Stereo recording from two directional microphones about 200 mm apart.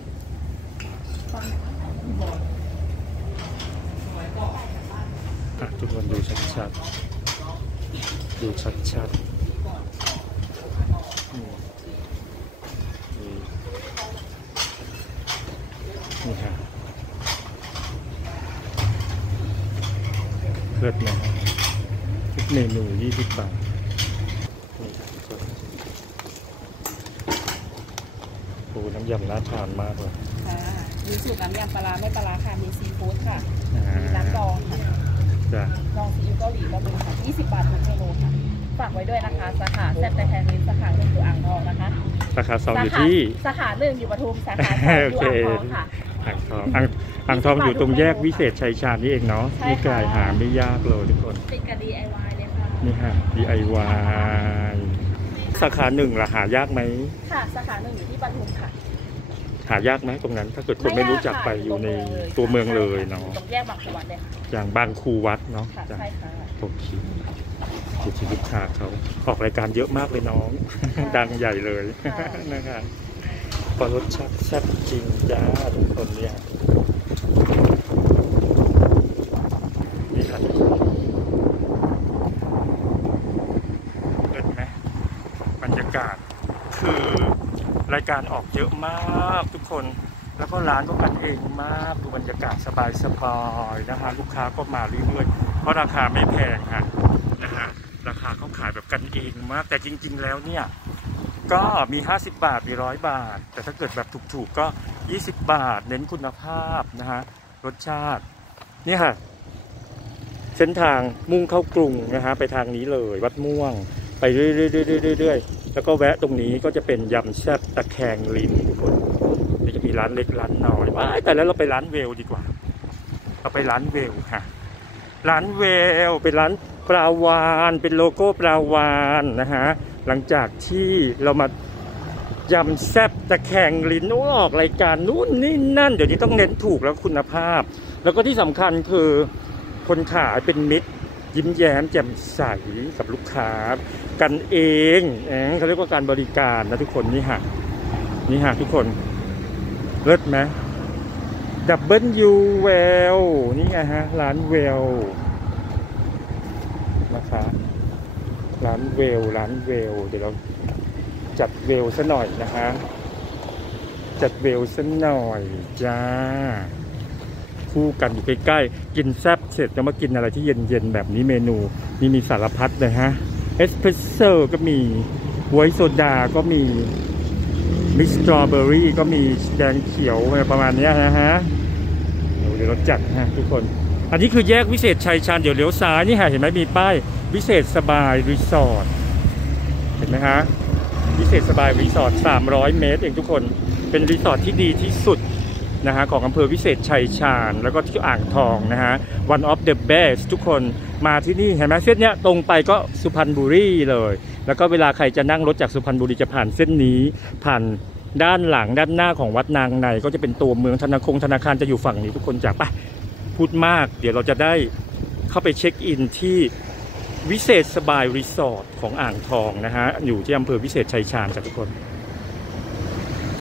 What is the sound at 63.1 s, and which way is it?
Speech, 5° right (ahead or behind).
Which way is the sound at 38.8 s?
5° right (ahead or behind).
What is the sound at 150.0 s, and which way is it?
Speech, 10° left (ahead or behind).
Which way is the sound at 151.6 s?
15° left (ahead or behind).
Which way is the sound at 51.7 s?
45° left (ahead or behind).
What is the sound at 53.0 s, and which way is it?
Speech, centre (ahead or behind).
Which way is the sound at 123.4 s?
15° left (ahead or behind).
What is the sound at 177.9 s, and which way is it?
Speech, 15° left (ahead or behind).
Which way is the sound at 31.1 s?
55° right (ahead or behind).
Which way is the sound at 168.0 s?
5° left (ahead or behind).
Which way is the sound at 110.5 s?
10° left (ahead or behind).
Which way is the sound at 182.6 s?
15° left (ahead or behind).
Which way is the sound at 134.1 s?
15° left (ahead or behind).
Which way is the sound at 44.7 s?
Centre (ahead or behind).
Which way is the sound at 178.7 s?
15° left (ahead or behind).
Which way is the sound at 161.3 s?
15° left (ahead or behind).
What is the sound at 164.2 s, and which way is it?
Speech, 15° left (ahead or behind).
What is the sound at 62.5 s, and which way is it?
Speech, 5° left (ahead or behind).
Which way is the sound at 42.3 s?
Centre (ahead or behind).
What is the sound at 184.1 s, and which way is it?
Speech, 10° left (ahead or behind).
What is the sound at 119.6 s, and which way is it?
Speech, 10° left (ahead or behind).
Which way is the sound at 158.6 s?
20° left (ahead or behind).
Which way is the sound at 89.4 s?
10° left (ahead or behind).